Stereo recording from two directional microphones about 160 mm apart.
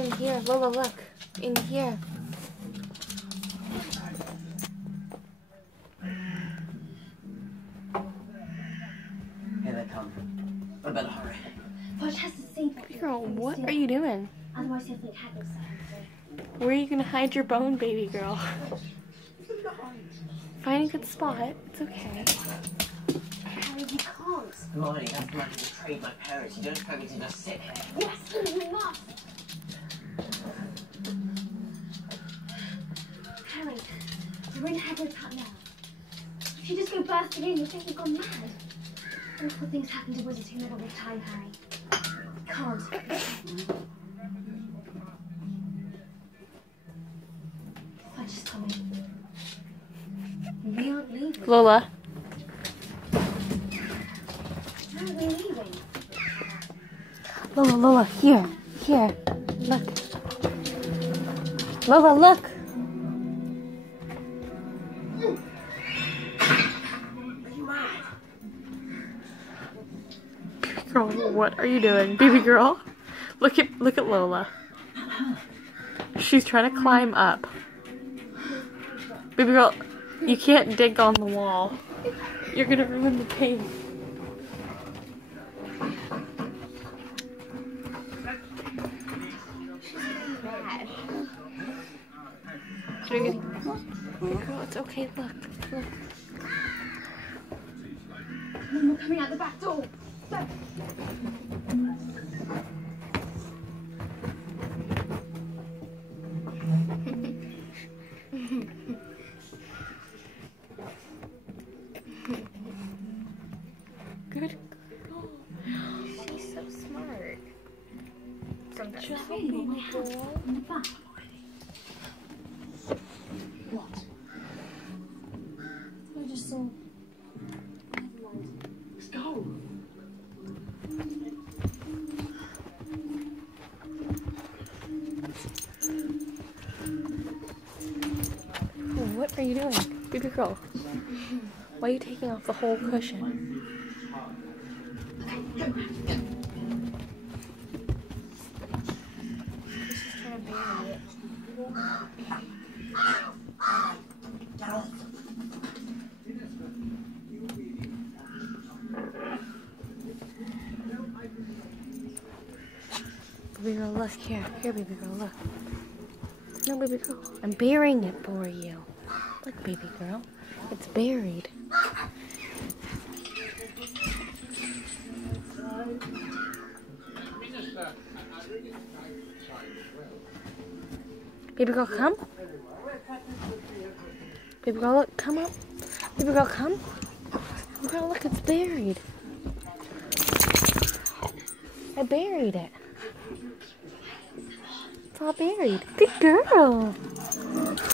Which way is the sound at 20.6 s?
Centre (ahead or behind).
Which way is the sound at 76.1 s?
10° right (ahead or behind).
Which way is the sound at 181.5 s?
5° right (ahead or behind).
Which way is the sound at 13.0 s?
5° left (ahead or behind).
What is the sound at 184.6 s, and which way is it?
Speech, centre (ahead or behind).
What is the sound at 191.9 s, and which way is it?
Speech, 5° left (ahead or behind).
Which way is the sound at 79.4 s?
10° right (ahead or behind).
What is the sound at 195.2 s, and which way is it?
Speech, 15° right (ahead or behind).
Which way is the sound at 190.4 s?
15° right (ahead or behind).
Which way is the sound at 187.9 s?
5° left (ahead or behind).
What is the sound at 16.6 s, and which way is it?
Speech, centre (ahead or behind).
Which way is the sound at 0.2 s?
10° left (ahead or behind).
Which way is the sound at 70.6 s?
Centre (ahead or behind).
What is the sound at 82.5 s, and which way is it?
Speech, 10° left (ahead or behind).